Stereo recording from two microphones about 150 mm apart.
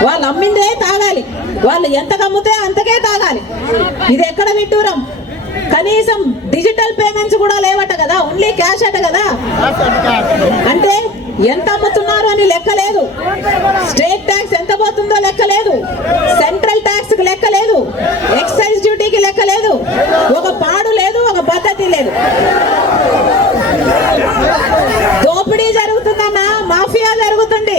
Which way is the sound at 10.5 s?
45° left (ahead or behind).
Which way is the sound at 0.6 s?
45° left (ahead or behind).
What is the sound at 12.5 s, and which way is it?
A woman's voice, 20° left (ahead or behind).